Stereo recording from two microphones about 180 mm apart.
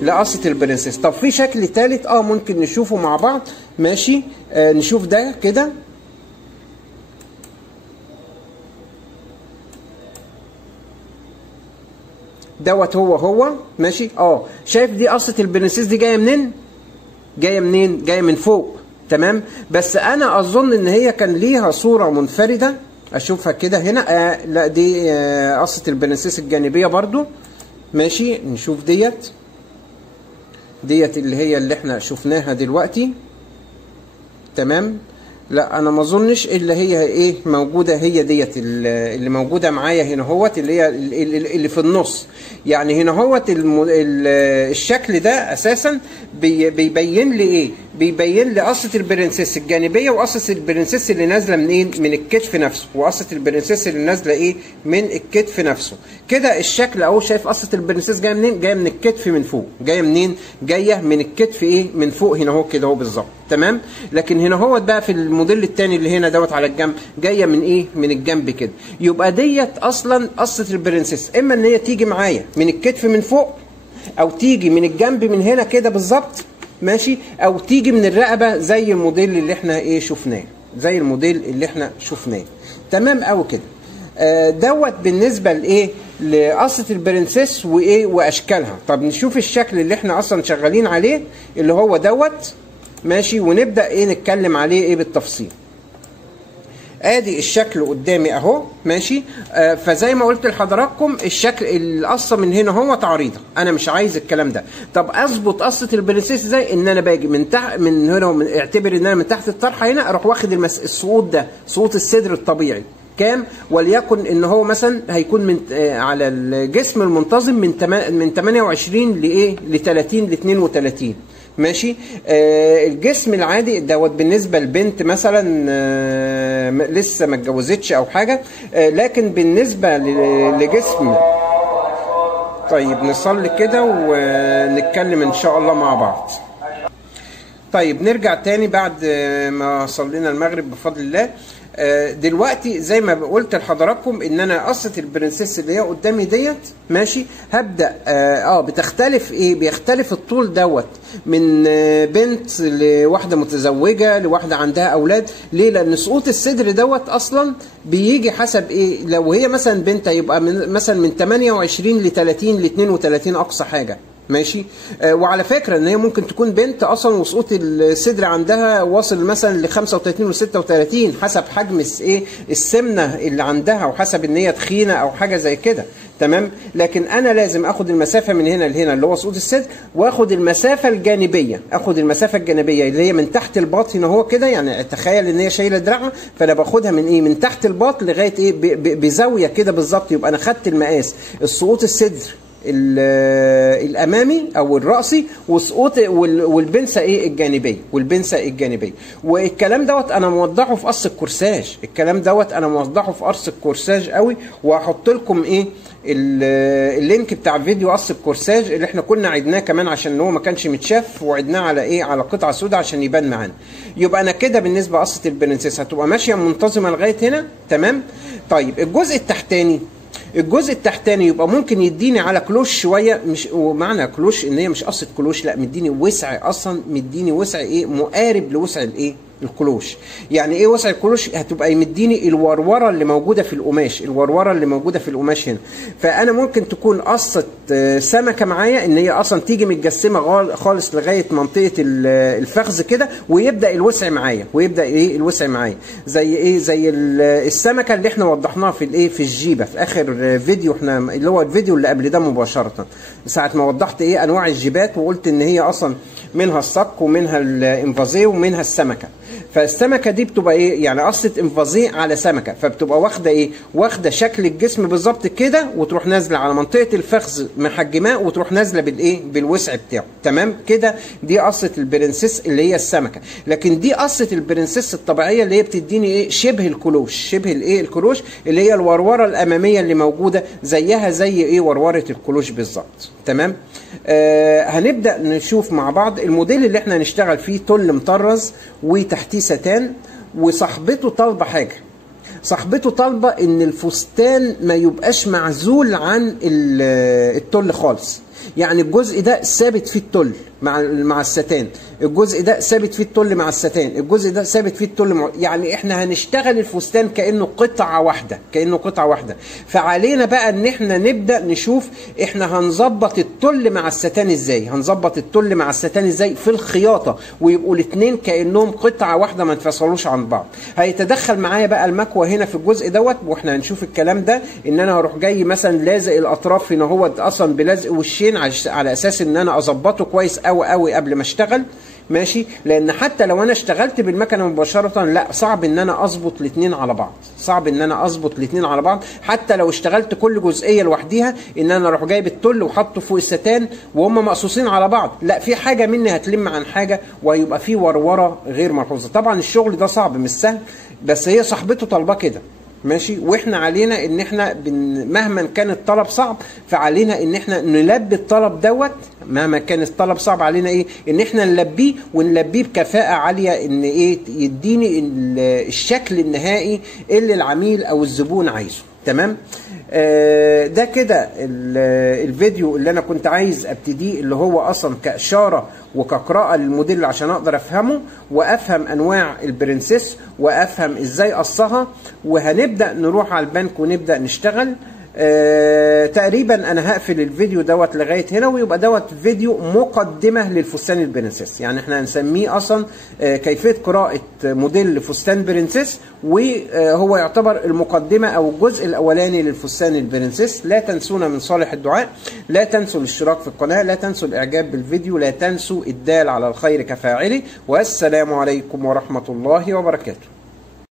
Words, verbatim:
لقصة البرنسيس. طب في شكل تالت اه ممكن نشوفه مع بعض. ماشي آه نشوف ده كده. دوت هو هو ماشي. اه شايف دي قصة البرنسيس دي جايه منين؟ جايه منين؟ جايه من فوق. تمام. بس انا اظن ان هي كان ليها صورة منفردة اشوفها كده هنا. آه لا دي آه قصة البرنسيس الجانبية برضو. ماشي نشوف ديت ديت اللي هي اللي احنا شفناها دلوقتي. تمام. لا انا ما اظنش اللي هي ايه موجوده هي ديت اللي موجوده معايا هنا اهوت اللي هي اللي في النص. يعني هنا اهوت الشكل ده اساسا بيبين لي ايه؟ بيبين لي قصه البرنسيس الجانبيه وقصه البرنسيس اللي نازله من ايه؟ من الكتف نفسه، وقصه البرنسيس اللي نازله ايه؟ من الكتف نفسه. كده الشكل اهو شايف قصه البرنسيس جايه منين؟ جايه من الكتف من فوق. جايه منين؟ جايه من الكتف ايه؟ من فوق هنا اهو كده اهو بالظبط. تمام. لكن هنا اهوت بقى في الموديل الثاني اللي هنا دوت على الجنب جايه من ايه؟ من الجنب كده. يبقى ديت اصلا قصه البرنسيس اما ان هي تيجي معايا من الكتف من فوق، او تيجي من الجنب من هنا كده بالظبط. ماشي. او تيجي من الرقبه زي الموديل اللي احنا ايه شفناه، زي الموديل اللي احنا شفناه. تمام قوي كده. آه دوت بالنسبه لايه؟ لقصه البرنسيس وايه واشكالها. طب نشوف الشكل اللي احنا اصلا شغالين عليه اللي هو دوت. ماشي. ونبدا ايه نتكلم عليه ايه بالتفصيل. ادي الشكل قدامي اهو. ماشي. آه فزي ما قلت لحضراتكم الشكل القصه من هنا هو تعريضه، انا مش عايز الكلام ده. طب اظبط قصه البرنسيس ازاي؟ ان انا باجي من تحت من هنا ومن اعتبر ان انا من تحت الطرحه هنا اروح واخد المس... السقوط ده، سقوط الصدر الطبيعي كام؟ وليكن ان هو مثلا هيكون من آه على الجسم المنتظم من تم... من ثمانية وعشرين لايه؟ ل ثلاثين ل اثنين وثلاثين. ماشي. آه الجسم العادي دوت بالنسبه لبنت مثلا آه لسه ما اتجوزتش او حاجه. آه لكن بالنسبه لجسم، طيب نصلي كده ونتكلم ان شاء الله مع بعض. طيب نرجع تاني بعد ما صلينا المغرب بفضل الله. آه دلوقتي زي ما قلت لحضراتكم ان انا قصه البرنسيس اللي هي قدامي ديت. ماشي. هبدا اه, آه بتختلف ايه؟ بيختلف الطول دوت من آه بنت لواحده متزوجه لواحده عندها اولاد. ليه؟ لان سقوط الصدر دوت اصلا بيجي حسب ايه؟ لو هي مثلا بنت هيبقى من مثلا من ثمانية وعشرين ل ثلاثين ل اثنين وثلاثين اقصى حاجه. ماشي. آه وعلى فكره ان هي ممكن تكون بنت اصلا وسقوط الصدر عندها واصل مثلا ل خمسة وثلاثين و ستة وثلاثين حسب حجم ايه السمنه اللي عندها وحسب ان هي تخينه او حاجه زي كده. تمام. لكن انا لازم اخد المسافه من هنا لهنا اللي هو سقوط الصدر، واخد المسافه الجانبيه، اخد المسافه الجانبيه اللي هي من تحت الباط هنا هو كده. يعني تخيل ان هي شايله دراعها، فانا باخدها من ايه؟ من تحت الباط لغايه ايه؟ بزاويه كده بالظبط. يبقى انا خدت المقاس السقوط الصدر الامامي او الراسي وسقوط والبنسه ايه الجانبيه والبنسه الجانبيه. والكلام دوت انا موضحه في قص الكورساج. الكلام دوت انا موضحه في قص الكورساج قوي، وهحط لكم ايه اللينك بتاع فيديو قص الكورساج اللي احنا كنا عدناه كمان عشان هو ما كانش متشاف، وعدناه على ايه؟ على قطعه سوداء عشان يبان معانا. يبقى انا كده بالنسبه قصه البرنسيس هتبقى ماشيه منتظمه لغايه هنا. تمام. طيب الجزء التحتاني، الجزء التحتاني يبقى ممكن يديني على كلوش شويه، مش ومعنى كلوش ان هي مش قصه كلوش، لا مديني وسع اصلا، مديني وسع ايه مقارب لوسع الايه الكلوش. يعني ايه وسع الكلوش؟ هتبقى يمديني الوروره اللي موجوده في القماش، الوروره اللي موجوده في القماش هنا. فانا ممكن تكون قصه سمكه معايا ان هي اصلا تيجي متجسمه خالص لغايه منطقه الفخذ كده، ويبدا الوسع معايا، ويبدا ايه الوسع معايا زي ايه زي السمكه اللي احنا وضحناها في الايه في الجيبه في اخر فيديو، احنا اللي هو الفيديو اللي قبل ده مباشره، ساعه ما وضحت ايه انواع الجيبات وقلت ان هي اصلا منها الصك ومنها الانفازيه ومنها السمكه. فالسمكه دي بتبقى ايه يعني قصه انفازيه على سمكه، فبتبقى واخده ايه واخده شكل الجسم بالظبط كده، وتروح نازله على منطقه الفخذ محجماه، وتروح نازله بالايه بالوسع بتاعه. تمام كده. دي قصه البرنسيس اللي هي السمكه. لكن دي قصه البرنسيس الطبيعيه اللي هي بتديني ايه شبه الكلوش، شبه الايه الكلوش اللي هي الوروره الاماميه اللي موجوده زيها زي ايه وروره الكلوش بالظبط. تمام. آه هنبدا نشوف مع بعض الموديل اللي احنا هنشتغل فيه تل مطرز وتحتيه ستان، وصاحبته طالبه حاجه، صاحبته طالبه ان الفستان ما يبقاش معزول عن التل خالص. يعني الجزء ده ثابت فيه التل مع مع الستان، الجزء ده ثابت فيه التل مع الستان، الجزء ده ثابت فيه التل مع... يعني احنا هنشتغل الفستان كانه قطعه واحده، كانه قطعه واحده. فعلينا بقى ان احنا نبدا نشوف احنا هنظبط التل مع الستان ازاي، هنظبط التل مع الستان ازاي في الخياطه، ويبقوا الاثنين كانهم قطعه واحده ما انفصلوش عن بعض. هيتدخل معايا بقى المكوه هنا في الجزء دوت، واحنا هنشوف الكلام ده. ان انا هروح جاي مثلا لازق الاطراف هنا هو اصلا بلزق وشين على اساس ان انا اظبطه كويس قوي قوي قبل ما اشتغل. ماشي. لان حتى لو انا اشتغلت بالمكنه مباشره لا صعب ان انا اظبط الاثنين على بعض، صعب ان انا اظبط الاثنين على بعض. حتى لو اشتغلت كل جزئيه لوحديها ان انا اروح جايب التل وحطه فوق الستان وهم مقصوصين على بعض، لا في حاجه مني هتلم عن حاجه وهيبقى في وروره غير ملحوظه. طبعا الشغل ده صعب مش سهل، بس هي صاحبته طالباه كده. ماشي. واحنا علينا ان احنا بن... مهما كان الطلب صعب فعلينا ان احنا نلبي الطلب دوت، مهما كان الطلب صعب علينا ايه ان احنا نلبيه، ونلبيه بكفاءه عاليه ان ايه يديني الشكل النهائي اللي العميل او الزبون عايزه. تمام. آه ده كده الفيديو اللي انا كنت عايز ابتديه، اللي هو اصلا كاشاره وكقراءه للموديل عشان اقدر افهمه وافهم انواع البرنسيس وافهم ازاي قصها. وهنبدا نروح على البنك ونبدا نشتغل. آه تقريبا انا هقفل الفيديو دوت لغايه هنا، ويبقى دوت فيديو مقدمه للفستان البرنسيس. يعني احنا هنسميه اصلا آه كيفيه قراءه موديل لفستان برنسيس، وهو يعتبر المقدمه او الجزء الاولاني للفستان البرنسيس. لا تنسونا من صالح الدعاء، لا تنسوا الاشتراك في القناه، لا تنسوا الاعجاب بالفيديو، لا تنسوا الدال على الخير كفاعله. والسلام عليكم ورحمه الله وبركاته.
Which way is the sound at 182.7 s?
10° left (ahead or behind).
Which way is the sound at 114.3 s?
15° left (ahead or behind).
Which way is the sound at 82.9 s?
25° left (ahead or behind).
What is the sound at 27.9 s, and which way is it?
Speech, 30° left (ahead or behind).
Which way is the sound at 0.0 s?
5° right (ahead or behind).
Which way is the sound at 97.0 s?
Centre (ahead or behind).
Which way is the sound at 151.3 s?
20° left (ahead or behind).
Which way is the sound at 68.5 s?
5° left (ahead or behind).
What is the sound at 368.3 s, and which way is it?
Speech, 10° left (ahead or behind).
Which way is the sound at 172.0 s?
5° left (ahead or behind).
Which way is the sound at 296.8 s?
15° left (ahead or behind).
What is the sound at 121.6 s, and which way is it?
Speech, centre (ahead or behind).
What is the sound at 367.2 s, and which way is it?
Speech, 20° left (ahead or behind).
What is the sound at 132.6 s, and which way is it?
Speech, centre (ahead or behind).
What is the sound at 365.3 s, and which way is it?
Speech, 5° left (ahead or behind).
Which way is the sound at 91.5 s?
5° left (ahead or behind).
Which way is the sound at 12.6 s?
20° left (ahead or behind).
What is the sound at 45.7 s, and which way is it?
A man's voice, 5° right (ahead or behind).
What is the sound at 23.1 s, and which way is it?
Speech, 20° left (ahead or behind).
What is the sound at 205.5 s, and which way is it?
Speech, 5° right (ahead or behind).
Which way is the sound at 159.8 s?
20° left (ahead or behind).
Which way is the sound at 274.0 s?
Centre (ahead or behind).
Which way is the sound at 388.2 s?
10° left (ahead or behind).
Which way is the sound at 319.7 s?
Centre (ahead or behind).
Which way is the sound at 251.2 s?
15° left (ahead or behind).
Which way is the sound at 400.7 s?
5° left (ahead or behind).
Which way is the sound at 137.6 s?
Centre (ahead or behind).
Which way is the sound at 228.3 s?
Centre (ahead or behind).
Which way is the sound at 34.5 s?
25° left (ahead or behind).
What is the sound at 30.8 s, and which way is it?
A man's voice, 15° left (ahead or behind).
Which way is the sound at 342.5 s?
Centre (ahead or behind).